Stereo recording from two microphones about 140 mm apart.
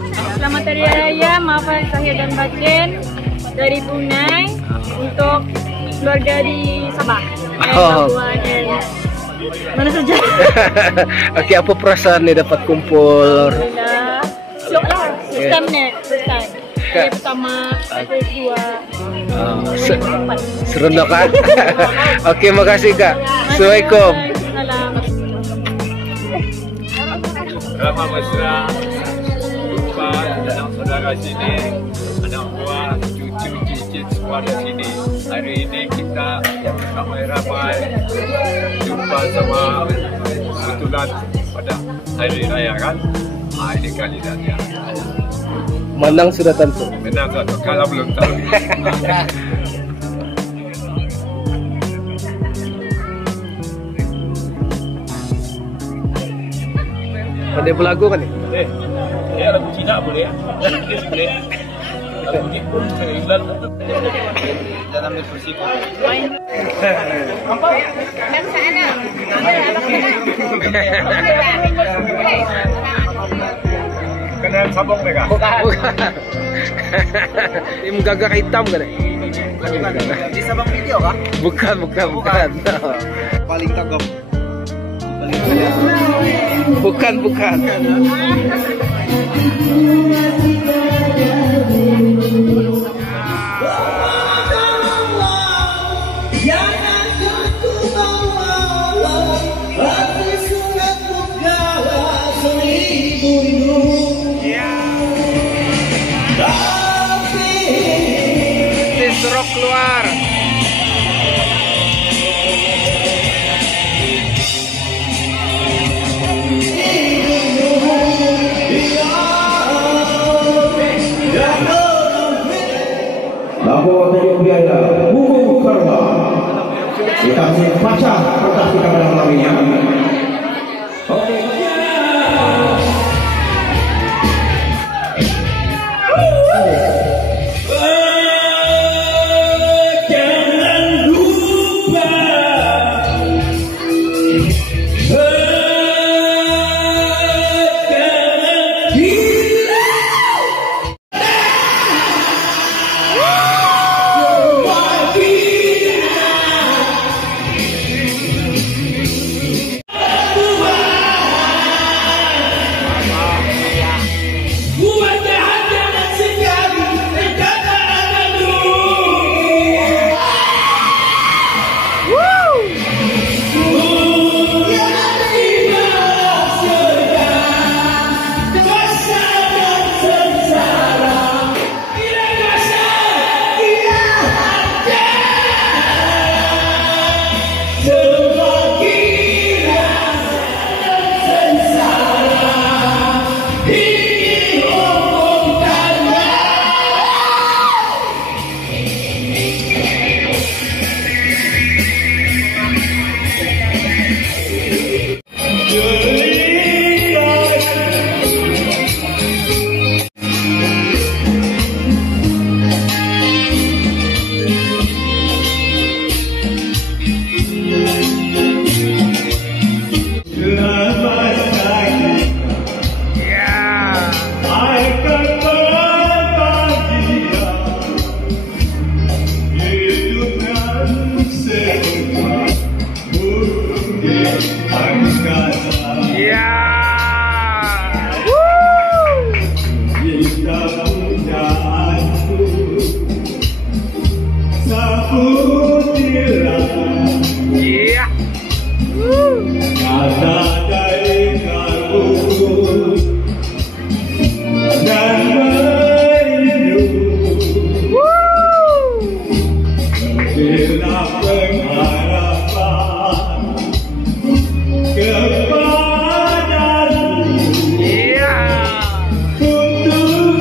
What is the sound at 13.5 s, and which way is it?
Music, centre (ahead or behind).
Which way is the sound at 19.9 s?
Centre (ahead or behind).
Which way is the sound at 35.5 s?
Centre (ahead or behind).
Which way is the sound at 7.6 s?
10° right (ahead or behind).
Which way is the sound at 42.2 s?
Centre (ahead or behind).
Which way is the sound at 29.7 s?
Centre (ahead or behind).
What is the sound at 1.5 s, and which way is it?
A woman's voice, 25° right (ahead or behind).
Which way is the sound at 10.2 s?
5° right (ahead or behind).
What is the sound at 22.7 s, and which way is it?
Speech, centre (ahead or behind).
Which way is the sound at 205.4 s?
45° right (ahead or behind).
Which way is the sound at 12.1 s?
15° right (ahead or behind).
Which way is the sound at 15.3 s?
Centre (ahead or behind).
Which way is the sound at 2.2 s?
Centre (ahead or behind).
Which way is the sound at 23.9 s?
Centre (ahead or behind).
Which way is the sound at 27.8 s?
Centre (ahead or behind).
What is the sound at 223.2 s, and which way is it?
Music, 15° right (ahead or behind).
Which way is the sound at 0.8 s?
5° right (ahead or behind).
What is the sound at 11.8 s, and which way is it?
Speech, 10° left (ahead or behind).